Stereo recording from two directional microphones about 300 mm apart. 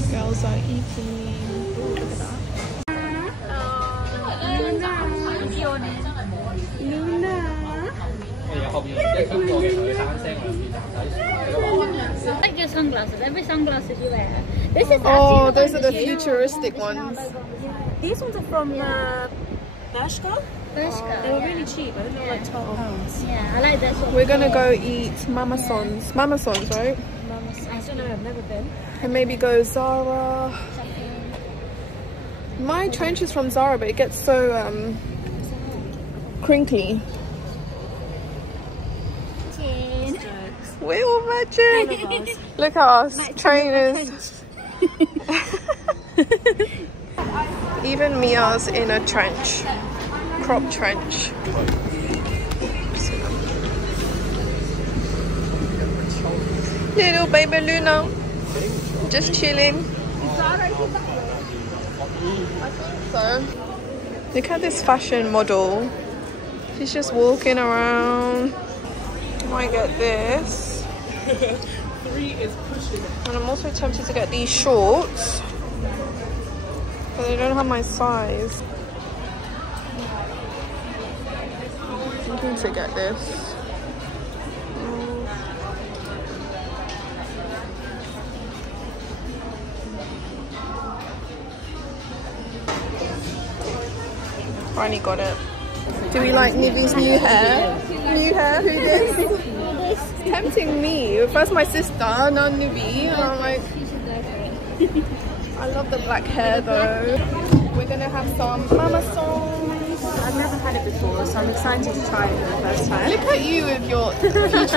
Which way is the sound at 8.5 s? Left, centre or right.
Centre.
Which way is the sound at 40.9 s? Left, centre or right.
Centre.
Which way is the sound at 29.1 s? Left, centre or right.
Centre.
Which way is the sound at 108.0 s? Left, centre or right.
Centre.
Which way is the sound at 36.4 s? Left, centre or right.
Left.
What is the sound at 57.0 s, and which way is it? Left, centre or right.
Speech, centre.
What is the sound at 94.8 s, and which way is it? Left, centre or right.
A woman's voice, centre.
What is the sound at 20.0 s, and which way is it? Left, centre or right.
A woman's voice, left.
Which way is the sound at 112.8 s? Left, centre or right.
Centre.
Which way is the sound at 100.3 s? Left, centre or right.
Centre.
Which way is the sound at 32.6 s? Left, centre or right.
Centre.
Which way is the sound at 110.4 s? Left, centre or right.
Centre.